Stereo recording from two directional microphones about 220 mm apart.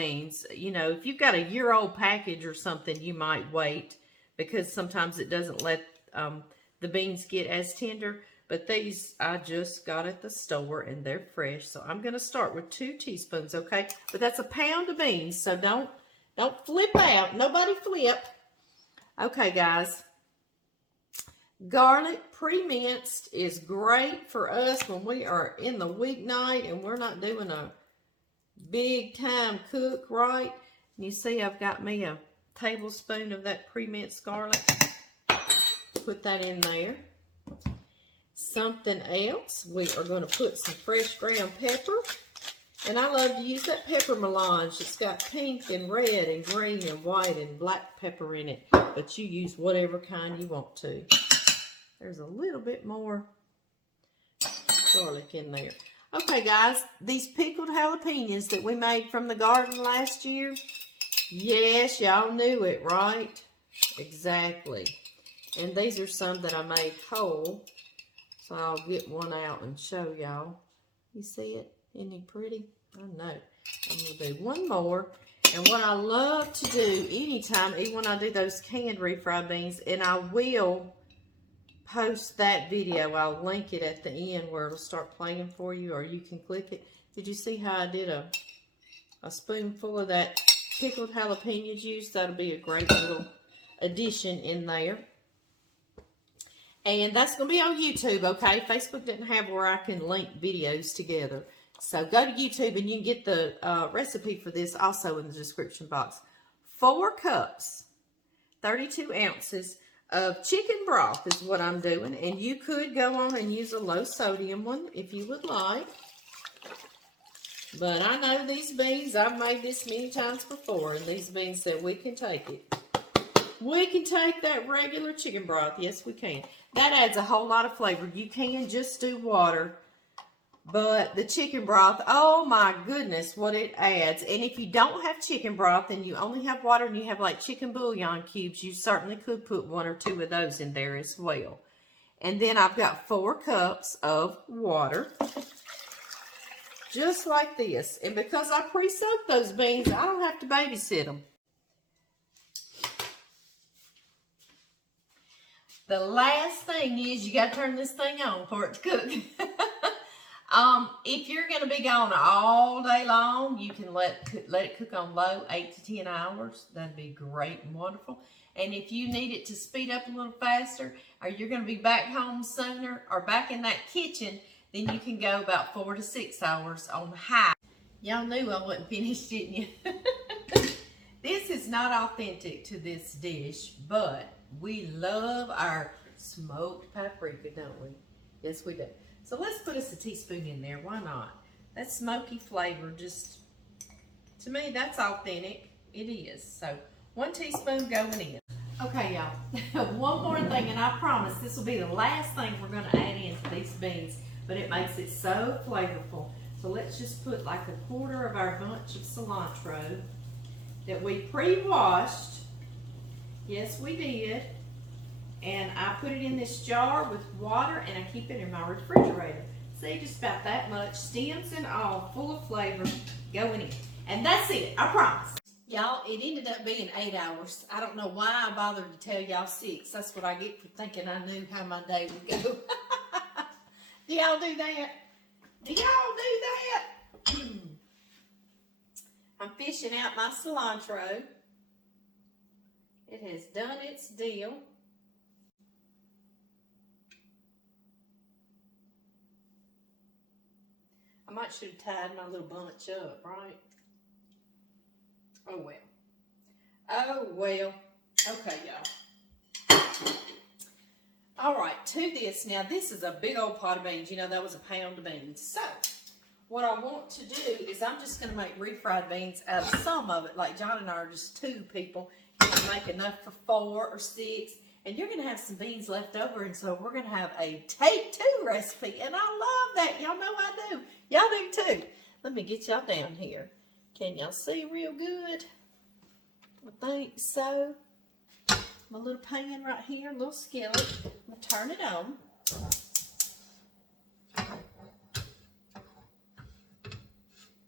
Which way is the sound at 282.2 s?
25° left (ahead or behind).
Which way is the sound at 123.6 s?
20° left (ahead or behind).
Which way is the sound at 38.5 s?
20° left (ahead or behind).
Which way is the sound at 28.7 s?
20° left (ahead or behind).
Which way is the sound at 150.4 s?
5° left (ahead or behind).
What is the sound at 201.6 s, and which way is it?
A woman's voice, centre (ahead or behind).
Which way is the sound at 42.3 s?
Centre (ahead or behind).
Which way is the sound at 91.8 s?
20° left (ahead or behind).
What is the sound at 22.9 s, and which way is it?
Speech, 15° left (ahead or behind).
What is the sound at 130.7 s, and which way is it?
Speech, 15° left (ahead or behind).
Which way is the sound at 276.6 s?
15° left (ahead or behind).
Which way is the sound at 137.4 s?
5° left (ahead or behind).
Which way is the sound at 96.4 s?
20° left (ahead or behind).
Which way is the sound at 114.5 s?
15° left (ahead or behind).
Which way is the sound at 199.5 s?
Centre (ahead or behind).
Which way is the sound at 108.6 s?
10° left (ahead or behind).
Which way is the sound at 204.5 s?
5° right (ahead or behind).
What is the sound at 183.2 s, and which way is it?
A woman's voice, centre (ahead or behind).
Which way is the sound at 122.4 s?
5° left (ahead or behind).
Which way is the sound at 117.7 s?
25° left (ahead or behind).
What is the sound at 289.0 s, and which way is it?
A woman's voice, 20° left (ahead or behind).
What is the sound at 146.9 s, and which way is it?
A woman's voice, 15° left (ahead or behind).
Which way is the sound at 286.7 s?
20° left (ahead or behind).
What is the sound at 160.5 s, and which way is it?
A woman's voice, centre (ahead or behind).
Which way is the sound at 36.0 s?
20° left (ahead or behind).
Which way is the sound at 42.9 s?
20° left (ahead or behind).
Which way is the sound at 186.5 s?
15° right (ahead or behind).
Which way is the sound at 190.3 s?
5° right (ahead or behind).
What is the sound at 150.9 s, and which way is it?
A woman's voice, 5° right (ahead or behind).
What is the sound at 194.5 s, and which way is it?
A woman's voice, centre (ahead or behind).